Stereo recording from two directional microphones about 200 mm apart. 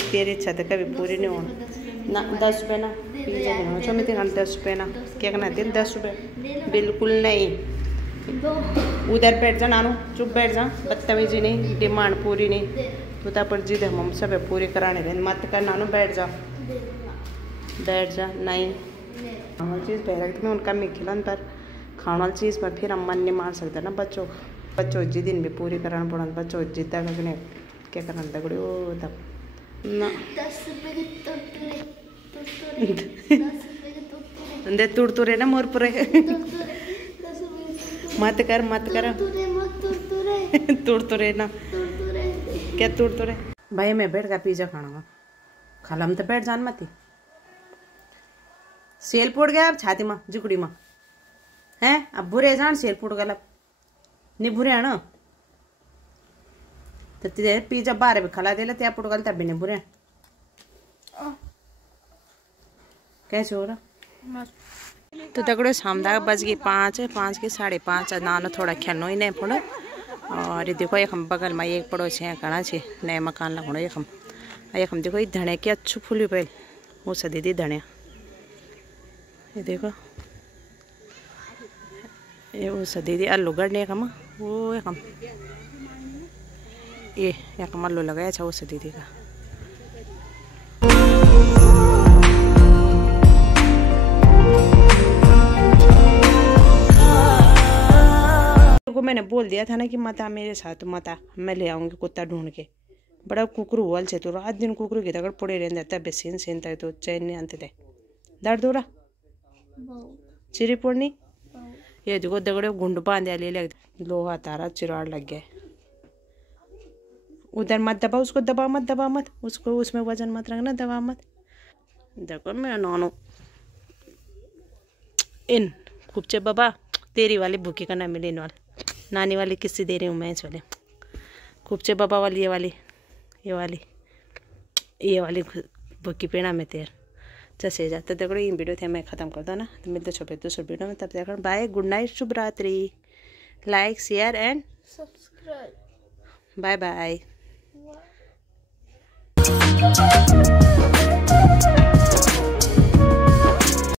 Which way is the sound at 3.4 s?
15° left (ahead or behind).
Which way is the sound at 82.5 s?
Centre (ahead or behind).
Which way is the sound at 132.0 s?
10° left (ahead or behind).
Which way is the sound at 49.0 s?
15° right (ahead or behind).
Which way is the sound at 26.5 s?
20° left (ahead or behind).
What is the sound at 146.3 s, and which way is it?
A woman's voice, 15° left (ahead or behind).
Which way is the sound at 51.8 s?
15° right (ahead or behind).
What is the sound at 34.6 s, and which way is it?
A man's voice, 10° left (ahead or behind).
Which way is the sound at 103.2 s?
15° left (ahead or behind).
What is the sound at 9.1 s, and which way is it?
A woman's voice, 40° left (ahead or behind).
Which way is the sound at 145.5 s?
Centre (ahead or behind).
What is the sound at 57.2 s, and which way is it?
Speech, 15° right (ahead or behind).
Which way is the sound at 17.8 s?
20° left (ahead or behind).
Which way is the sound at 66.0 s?
Centre (ahead or behind).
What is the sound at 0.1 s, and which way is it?
Speech, centre (ahead or behind).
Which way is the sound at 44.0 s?
15° right (ahead or behind).